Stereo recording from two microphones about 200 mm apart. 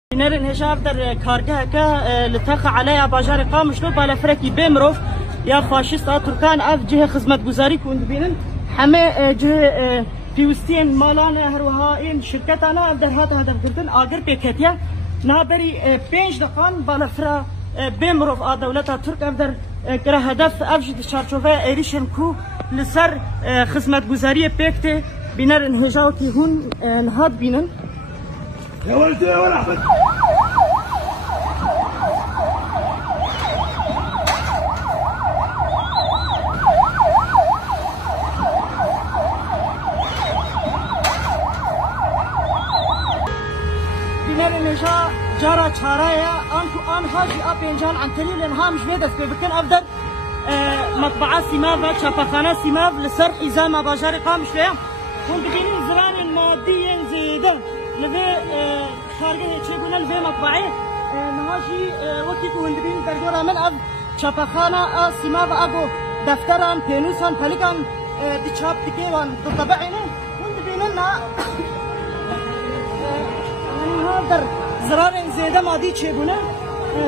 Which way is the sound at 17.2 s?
5° left (ahead or behind).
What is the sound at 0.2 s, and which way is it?
A woman's voice, centre (ahead or behind).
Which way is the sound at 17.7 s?
5° right (ahead or behind).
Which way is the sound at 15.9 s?
30° left (ahead or behind).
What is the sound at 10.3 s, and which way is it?
A man's voice, 25° left (ahead or behind).